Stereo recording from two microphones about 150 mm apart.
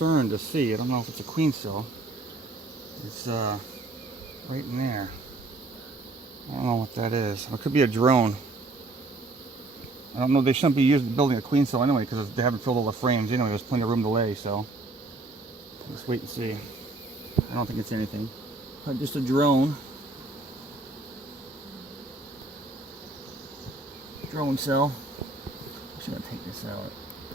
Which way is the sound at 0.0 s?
90° right.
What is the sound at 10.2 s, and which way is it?
Speech, 50° right (ahead or behind).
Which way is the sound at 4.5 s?
55° right (ahead or behind).